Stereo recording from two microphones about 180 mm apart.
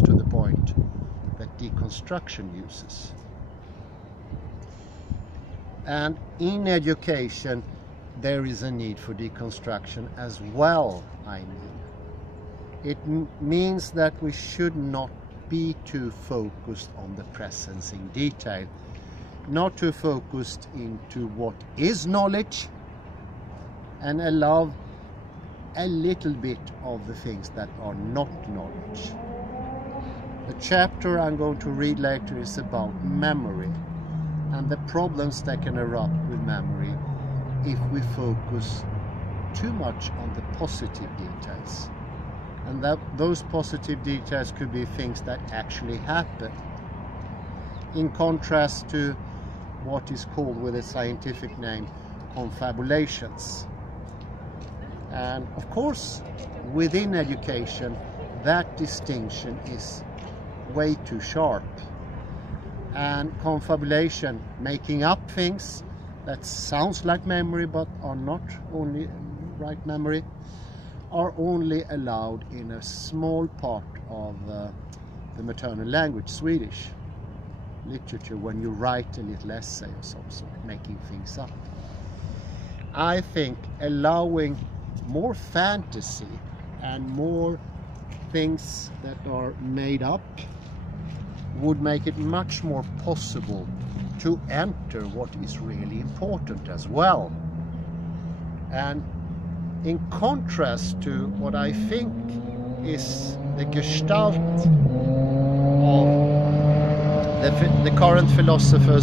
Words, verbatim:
to the point that deconstruction uses. And in education, there is a need for deconstruction as well, I mean. It m means that we should not be too focused on the presence in detail, not too focused into what is knowledge, and allow a little bit of the things that are not knowledge. The chapter I'm going to read later is about memory and the problems that can erupt with memory if we focus too much on the positive details. And that those positive details could be things that actually happen, in contrast to what is called with a scientific name confabulations. And of course, within education, that distinction is way too sharp. And confabulation, making up things that sounds like memory but are not only right memory, are only allowed in a small part of uh, the maternal language, Swedish literature, when you write a little essay or some sort, making things up. I think allowing more fantasy and more things that are made up would make it much more possible to enter what is really important as well. And in contrast to what I think is the gestalt of the, the current philosophers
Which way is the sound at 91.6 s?
25° right (ahead or behind).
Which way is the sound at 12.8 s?
15° right (ahead or behind).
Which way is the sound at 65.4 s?
15° right (ahead or behind).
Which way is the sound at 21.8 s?
15° right (ahead or behind).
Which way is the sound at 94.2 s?
15° right (ahead or behind).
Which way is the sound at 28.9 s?
15° right (ahead or behind).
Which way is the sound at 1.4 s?
10° right (ahead or behind).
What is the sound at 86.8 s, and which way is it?
Speech, 45° right (ahead or behind).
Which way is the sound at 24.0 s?
20° right (ahead or behind).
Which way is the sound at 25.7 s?
20° right (ahead or behind).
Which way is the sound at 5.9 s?
5° right (ahead or behind).